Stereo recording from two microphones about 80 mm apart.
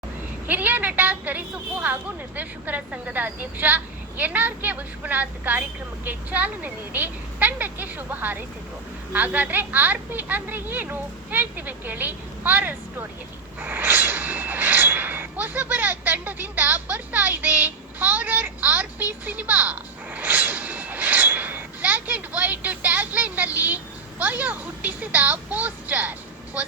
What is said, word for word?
ಹಿರಿಯ ನಟ ಕರಿಸುಬ್ಬು ಹಾಗೂ ನಿರ್ದೇಶಕರ ಸಂಘದ ಅಧ್ಯಕ್ಷ ಎನ್ಆರ್ ಕೆ ವಿಶ್ವನಾಥ್ ಕಾರ್ಯಕ್ರಮಕ್ಕೆ ಚಾಲನೆ ನೀಡಿ ತಂಡಕ್ಕೆ ಶುಭ ಹಾರೈಸಿದ್ರು. ಹಾಗಾದ್ರೆ ಆರ್ ಪಿ ಅಂದ್ರೆ ಏನು ಹೇಳ್ತೀವಿ ಕೇಳಿ ಹಾರರ್ ಸ್ಟೋರಿಯಲ್ಲಿ. ಹೊಸಬರ ತಂಡದಿಂದ ಬರ್ತಾ ಇದೆ horror R P cinema. Black and white tag line ನಲ್ಲಿ ಭಯ ಹುಟ್ಟಿಸಿದ ಪೋಸ್ಟರ್. ಹೊಸ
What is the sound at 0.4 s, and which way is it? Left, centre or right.
A woman's voice, right.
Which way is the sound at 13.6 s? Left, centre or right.
Right.